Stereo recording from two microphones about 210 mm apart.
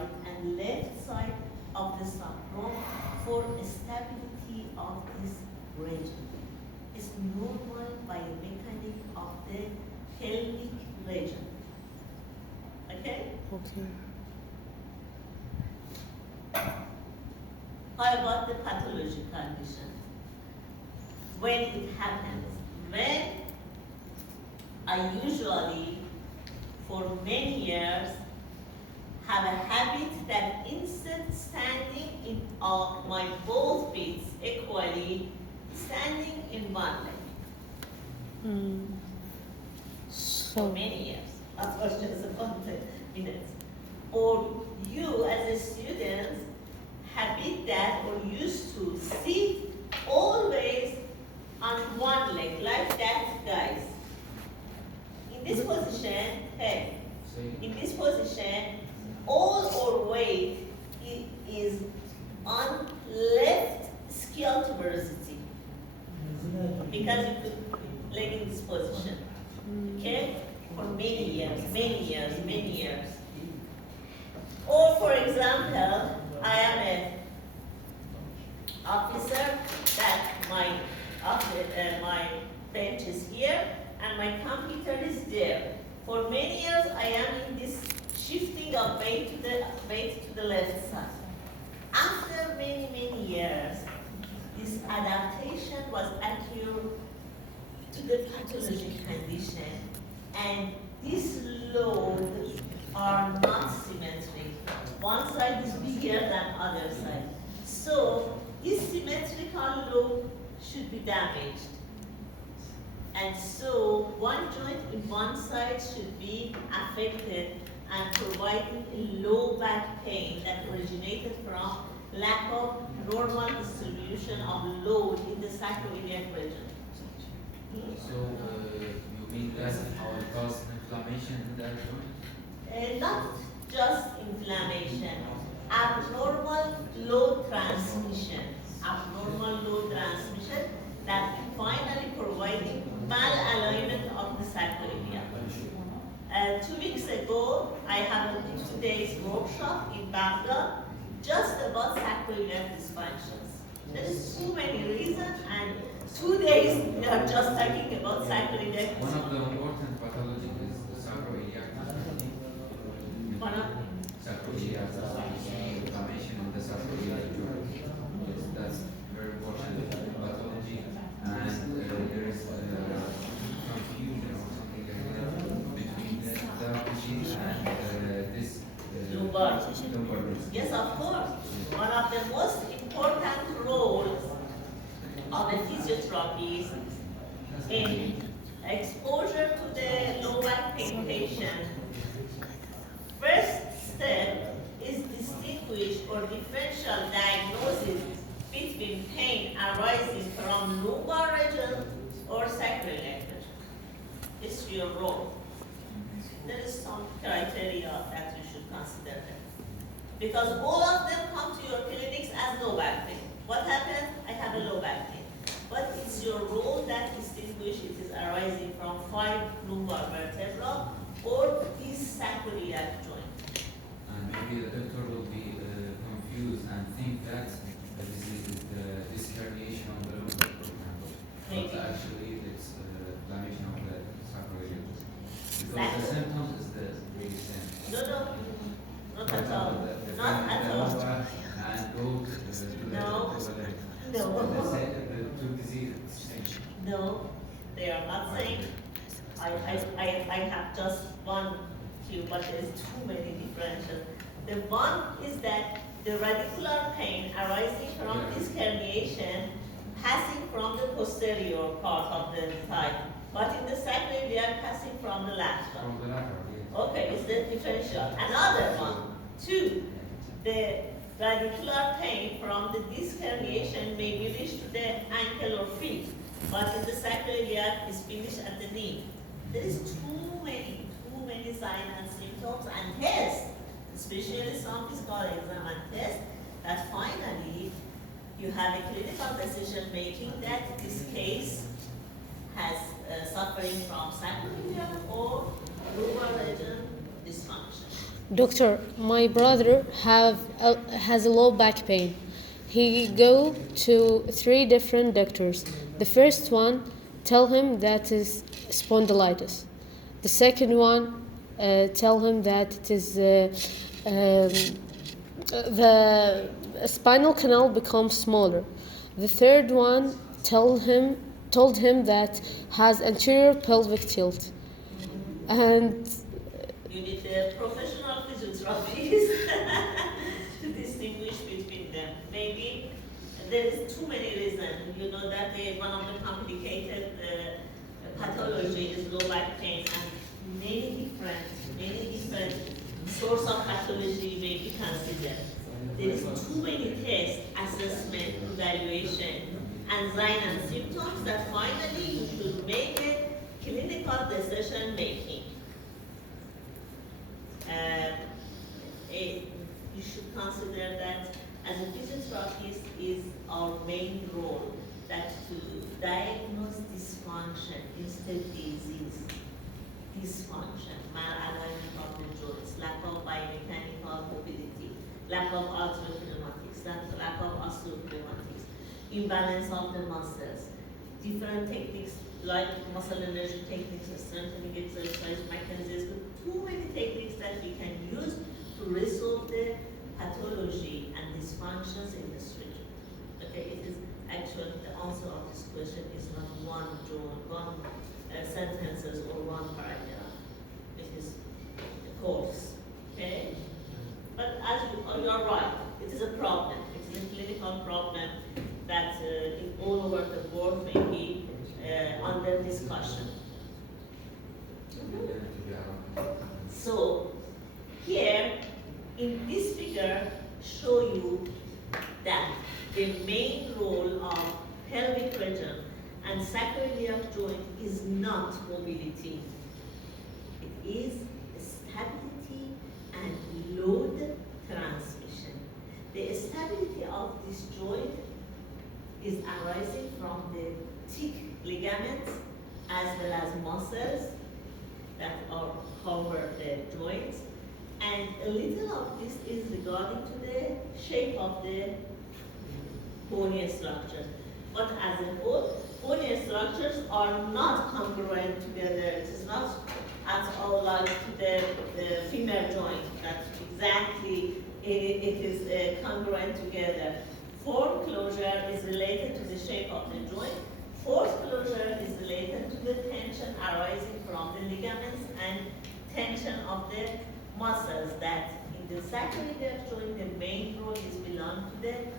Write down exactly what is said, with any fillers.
and left side of the sacrum for stability of this region. It's normal biomechanic of the pelvic region. Okay? Okay. How about the pathological condition? When it happens, when I usually, for many years, have a habit that instead standing in uh, my both feet equally, standing in one leg. Mm. So for many years, that was just about minutes. Or you as a student habit that or used to sit always on one leg, like that, guys. In this position, hey, in this position, all our weight is on left scale tuberosity. Because you could leg in this position, okay? For many years, many years, many years. Or for example, I am an officer that my office, uh, my bench is here and my computer is there. For many years, I am in this shifting of weight to the weight to the left side. After many many years, this adaptation was occurred to the pathologic condition, and these loads are not symmetric. One side is bigger than other side. So this symmetrical load should be damaged. And so one joint in one side should be affected and providing a low back pain that originated from lack of normal distribution of load in the sacroiliac region. Hmm? So uh, you mean that our cause inflammation in that joint? Uh, not just inflammation, abnormal load transmission, abnormal load transmission that finally providing malalignment of the sacroiliac. Uh, two weeks ago, I had a two days workshop in Baghdad just about sacroiliac dysfunctions. There is too many reasons, and two days we are just talking about sacroiliac. One of the important pathologies is the sacroiliac. One of sacroiliac inflammation in the sacroiliac joint. Yes, that's very important pathology, and uh, there is uh, confusion or something like that between that disease and uh, this uh, lumbar. lumbar Yes, of course. One of the most important roles of a physiotherapist in exposure to the low back pain patient. First step is distinguish or differential diagnosis between pain arising from lumbar region or sacroiliac region. It's your role. There is some criteria that you should consider them. Because all of them come to your clinics as low back pain. What happened? I have a low back pain. But it's your role that distinguish it is arising from five lumbar vertebra or this sacroiliac joint. And maybe the doctor will be uh, confused and think that this is the this herniation of the lumbar program. But actually it's uh, inflammation of the sacroiliac. Because the symptoms is the really same. No, no. Not at all. The, the Not at all. And go to the, no. To the, no. The, the two diseases. No, they are not saying. I, I, I, I have just one but there's too many differential. The one is that the radicular pain arising from yeah. this herniation passing from the posterior part of the thigh, but in the sacrum we are passing from the lateral. From the lateral, yes. Okay, it's the differential. Another one, two, the radicular pain from the disc herniation may be reached to the ankle or feet, but in the sacroiliac is finished at the knee. There is too many, too many signs and symptoms and tests, especially some physical exam and tests, that finally you have a clinical decision making that this case has uh, suffering from sacroiliac or lumbar region dysfunction. Doctor, my brother have a, has a low back pain. He go to three different doctors. The first one tell him that is spondylitis. The second one uh, tell him that it is uh, um, the spinal canal becomes smaller. The third one tell him told him that has anterior pelvic tilt. And you need a professional physiotherapist to distinguish between them. Maybe there is too many reasons. You know that they, one of the complicated uh, pathology is low back pain, and many different, many different source of pathology may be considered. There is too many tests, assessment, evaluation, and signs and symptoms that finally you should make a clinical decision making. Uh, a, you should consider that as a physiotherapist is our main role, that to diagnose dysfunction instead of disease. Dysfunction, malalignment of the joints, lack of biomechanical mobility, lack of arthropneumatics, lack of osteopneumatics, imbalance of the muscles, different techniques like muscle energy techniques, strengthening exercise mechanisms, too many techniques that we can use to resolve the pathology and dysfunctions in this region. Okay, it is actually the answer of this question is not one joint, one uh, sentences or one paragraph. It is a course. Okay, but as you, oh, you are right, it is a problem. It is a clinical problem that uh, in all over the world may be uh, under discussion. Mm-hmm. So here in this figure show you that the main role of pelvic region and sacroiliac joint is not mobility. It is stability and load transmission. The stability of this joint is arising from the thick ligaments as well as muscles that are cover the joints, and a little of this is regarding to the shape of the bony structure. But as a whole, bony structures are not congruent together. It is not at all like to the, the femur joint that exactly it, it is uh, congruent together. Fourth closure is related to the shape of the joint. Fourth closure is related to the tension arising from the ligaments and tension of the muscles that in the sacroiliac joint the main role is belong to the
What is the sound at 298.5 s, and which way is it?
Speech, 30° left (ahead or behind).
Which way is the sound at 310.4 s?
25° left (ahead or behind).